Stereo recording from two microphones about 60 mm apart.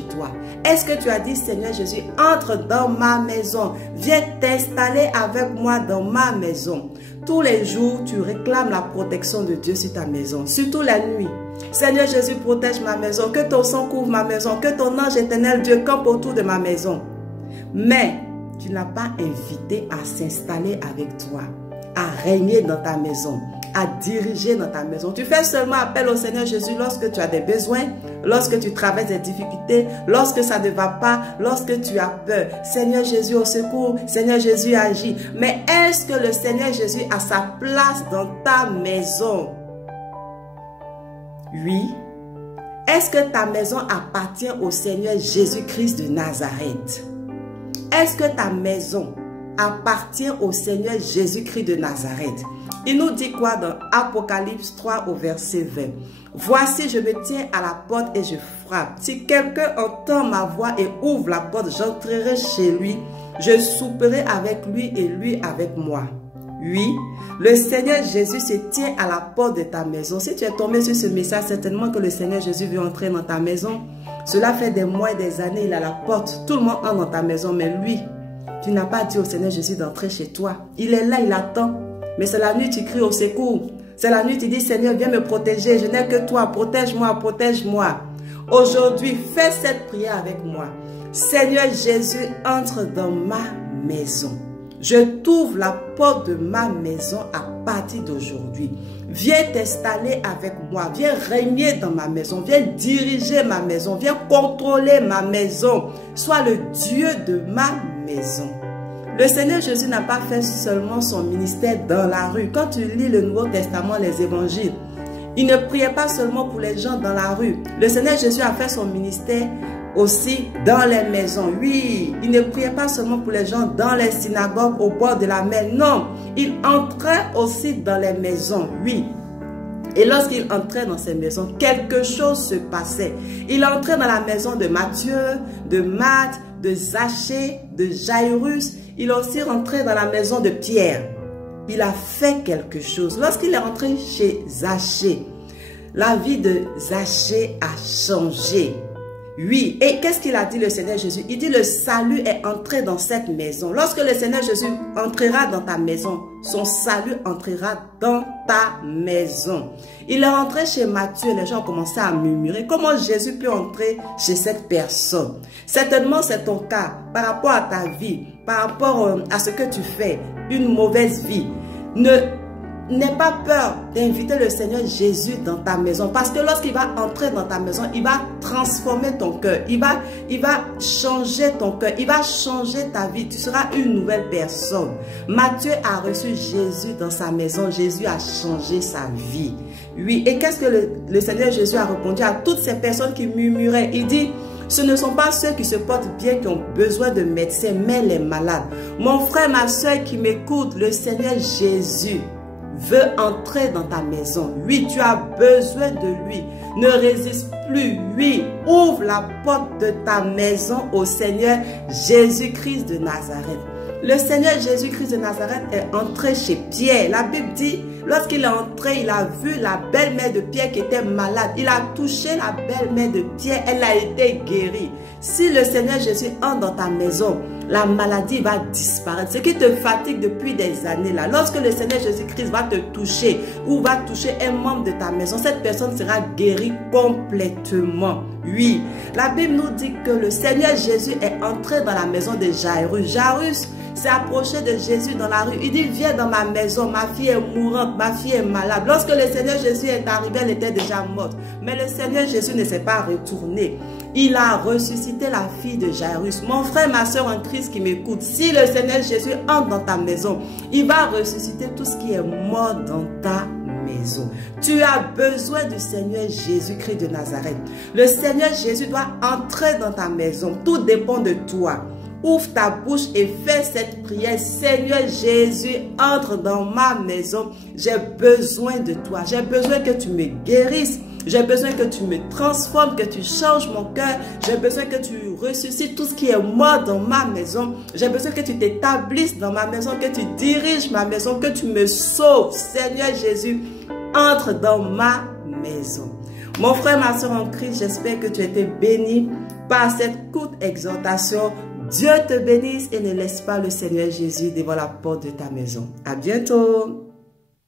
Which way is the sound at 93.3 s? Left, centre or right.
Right.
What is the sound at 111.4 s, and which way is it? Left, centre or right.
Speech, right.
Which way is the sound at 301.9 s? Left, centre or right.
Right.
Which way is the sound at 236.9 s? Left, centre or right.
Right.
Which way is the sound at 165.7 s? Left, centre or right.
Right.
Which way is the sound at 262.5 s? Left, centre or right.
Right.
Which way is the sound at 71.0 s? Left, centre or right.
Right.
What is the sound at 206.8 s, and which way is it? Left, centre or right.
Music, right.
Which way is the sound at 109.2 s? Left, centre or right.
Right.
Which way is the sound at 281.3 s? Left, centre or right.
Right.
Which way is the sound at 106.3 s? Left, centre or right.
Right.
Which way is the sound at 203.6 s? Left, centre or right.
Right.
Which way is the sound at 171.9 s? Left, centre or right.
Right.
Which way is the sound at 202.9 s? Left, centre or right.
Right.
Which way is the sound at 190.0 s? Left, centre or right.
Right.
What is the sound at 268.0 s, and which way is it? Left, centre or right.
A woman's voice, right.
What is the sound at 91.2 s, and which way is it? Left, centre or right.
A woman's voice, right.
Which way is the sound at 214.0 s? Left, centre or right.
Right.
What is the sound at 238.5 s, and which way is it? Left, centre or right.
A woman's voice, right.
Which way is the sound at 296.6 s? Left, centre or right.
Right.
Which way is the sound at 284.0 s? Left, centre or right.
Right.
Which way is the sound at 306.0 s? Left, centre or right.
Right.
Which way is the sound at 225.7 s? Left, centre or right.
Right.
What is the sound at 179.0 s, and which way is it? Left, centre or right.
Speech, right.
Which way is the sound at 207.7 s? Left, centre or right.
Right.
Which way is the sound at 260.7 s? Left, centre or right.
Right.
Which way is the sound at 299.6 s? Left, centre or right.
Right.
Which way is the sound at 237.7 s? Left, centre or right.
Right.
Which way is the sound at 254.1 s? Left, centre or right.
Right.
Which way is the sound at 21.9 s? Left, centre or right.
Right.